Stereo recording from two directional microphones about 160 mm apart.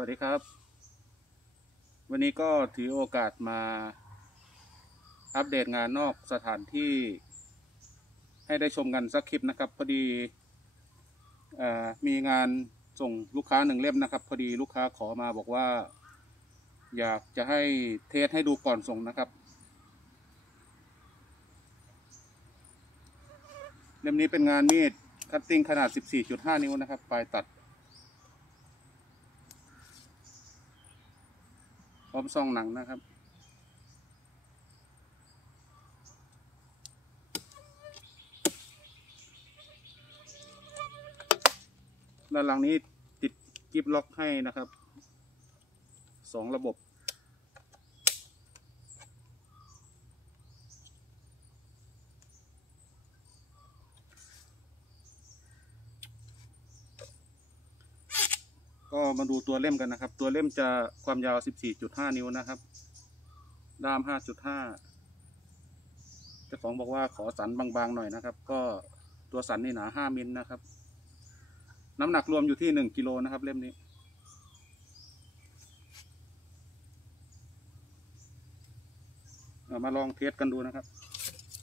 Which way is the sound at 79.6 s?
15° right (ahead or behind).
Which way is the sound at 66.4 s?
15° right (ahead or behind).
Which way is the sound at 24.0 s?
20° right (ahead or behind).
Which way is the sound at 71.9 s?
20° right (ahead or behind).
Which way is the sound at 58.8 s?
20° right (ahead or behind).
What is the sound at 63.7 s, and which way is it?
Speech, 15° right (ahead or behind).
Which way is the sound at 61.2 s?
20° right (ahead or behind).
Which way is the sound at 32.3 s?
20° right (ahead or behind).